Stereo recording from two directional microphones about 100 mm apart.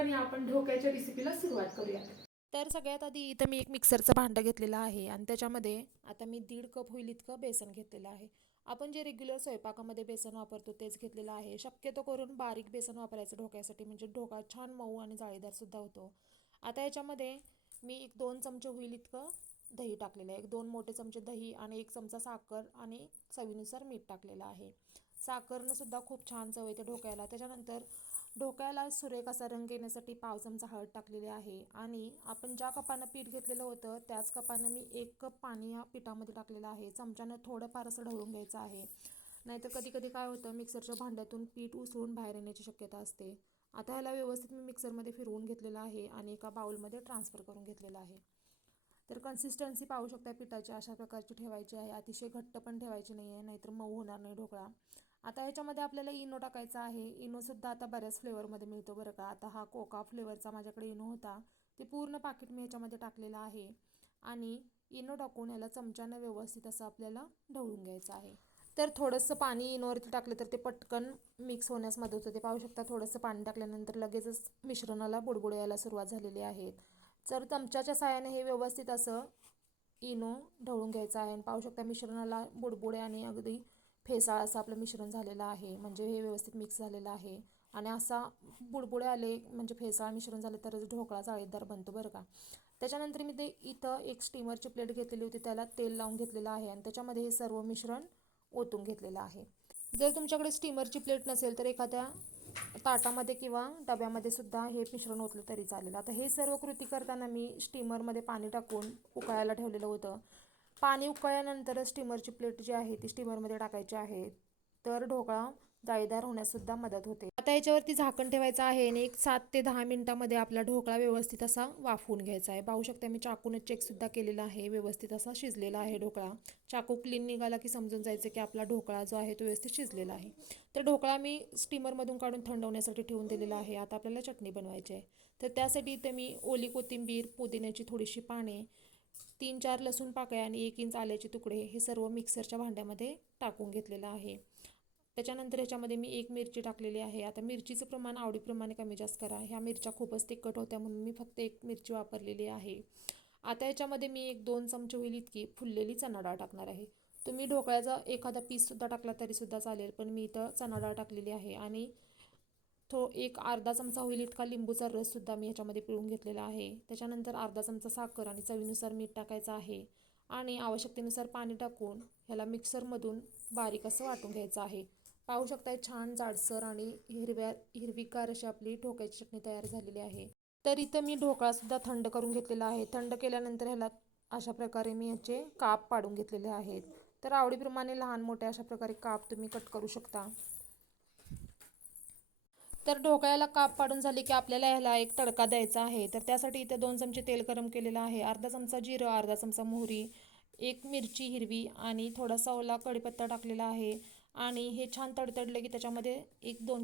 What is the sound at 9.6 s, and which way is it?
A woman's voice, 65° right (ahead or behind).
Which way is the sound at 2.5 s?
55° right (ahead or behind).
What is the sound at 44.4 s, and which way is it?
A woman's voice, 35° left (ahead or behind).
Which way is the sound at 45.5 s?
40° right (ahead or behind).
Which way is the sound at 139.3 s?
65° right (ahead or behind).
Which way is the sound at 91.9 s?
30° right (ahead or behind).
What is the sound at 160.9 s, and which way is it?
A woman's voice, 55° right (ahead or behind).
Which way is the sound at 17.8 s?
45° right (ahead or behind).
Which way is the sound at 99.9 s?
45° right (ahead or behind).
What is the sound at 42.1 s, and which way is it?
Speech, 40° right (ahead or behind).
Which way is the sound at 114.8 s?
15° right (ahead or behind).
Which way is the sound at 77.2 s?
20° right (ahead or behind).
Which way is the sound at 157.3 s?
40° right (ahead or behind).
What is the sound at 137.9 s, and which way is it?
A woman's voice, 75° right (ahead or behind).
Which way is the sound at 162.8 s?
40° right (ahead or behind).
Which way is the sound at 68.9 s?
20° right (ahead or behind).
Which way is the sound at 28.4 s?
25° right (ahead or behind).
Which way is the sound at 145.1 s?
65° right (ahead or behind).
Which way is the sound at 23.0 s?
40° right (ahead or behind).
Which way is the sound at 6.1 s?
85° right.